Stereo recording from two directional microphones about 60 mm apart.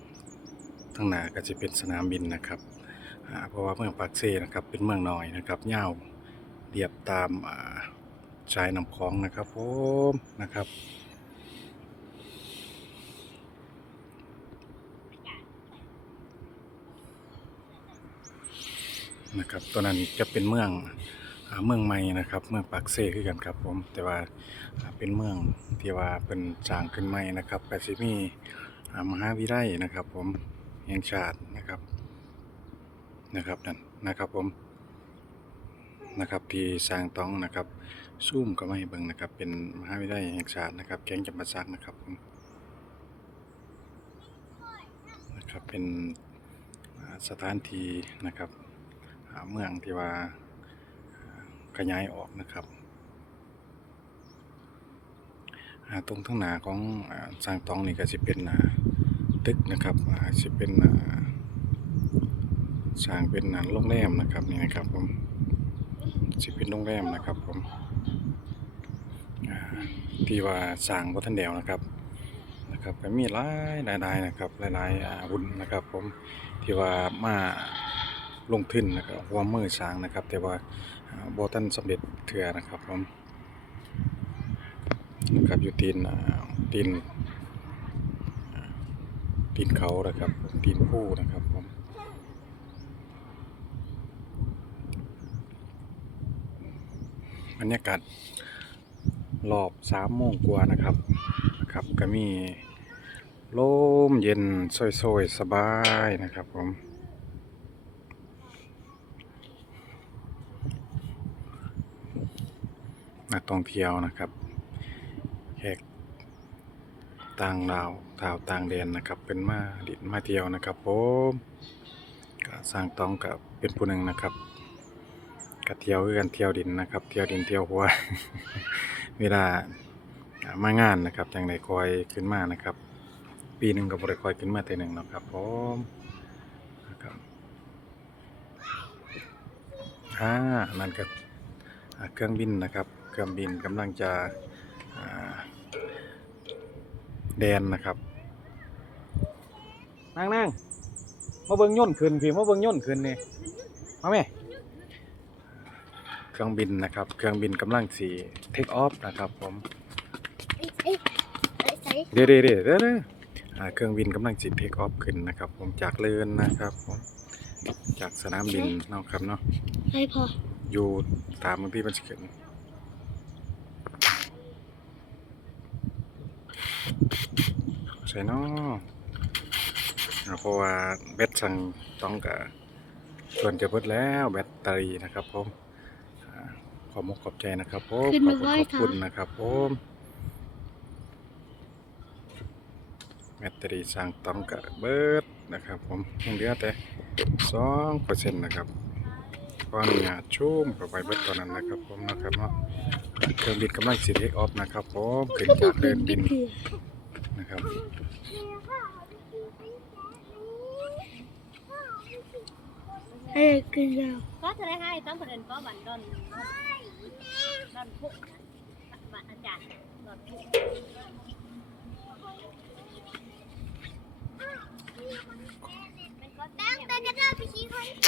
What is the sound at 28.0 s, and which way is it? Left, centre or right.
Speech, right.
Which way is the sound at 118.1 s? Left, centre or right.
Right.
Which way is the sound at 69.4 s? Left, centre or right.
Right.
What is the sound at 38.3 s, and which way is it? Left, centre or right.
Speech, right.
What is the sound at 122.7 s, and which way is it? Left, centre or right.
Speech, right.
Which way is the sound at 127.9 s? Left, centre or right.
Right.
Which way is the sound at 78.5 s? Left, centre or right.
Right.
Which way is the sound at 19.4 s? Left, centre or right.
Centre.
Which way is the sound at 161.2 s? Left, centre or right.
Left.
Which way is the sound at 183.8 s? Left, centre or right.
Right.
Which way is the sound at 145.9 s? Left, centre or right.
Centre.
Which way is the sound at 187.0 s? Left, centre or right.
Right.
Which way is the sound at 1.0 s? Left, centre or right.
Right.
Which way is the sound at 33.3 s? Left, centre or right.
Right.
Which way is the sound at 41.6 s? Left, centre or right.
Right.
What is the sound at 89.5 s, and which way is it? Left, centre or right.
Speech, right.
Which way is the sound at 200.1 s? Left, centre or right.
Centre.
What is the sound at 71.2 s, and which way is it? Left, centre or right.
Speech, right.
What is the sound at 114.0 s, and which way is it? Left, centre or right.
Speech, right.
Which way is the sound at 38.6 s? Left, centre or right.
Right.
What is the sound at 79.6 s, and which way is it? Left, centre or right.
Speech, right.